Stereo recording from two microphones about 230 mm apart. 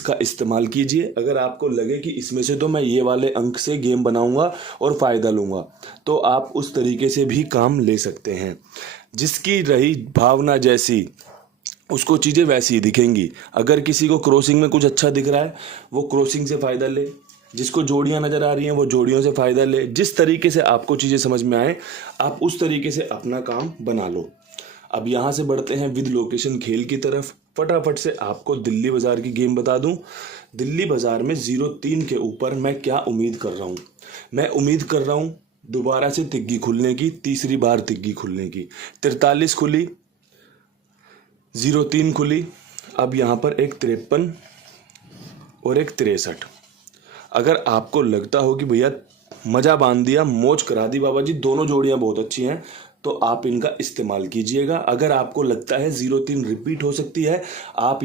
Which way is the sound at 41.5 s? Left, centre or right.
Right.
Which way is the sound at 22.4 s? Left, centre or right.
Right.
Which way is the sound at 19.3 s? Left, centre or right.
Right.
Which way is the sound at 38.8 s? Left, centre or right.
Right.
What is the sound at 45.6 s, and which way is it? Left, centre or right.
Speech, right.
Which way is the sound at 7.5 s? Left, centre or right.
Right.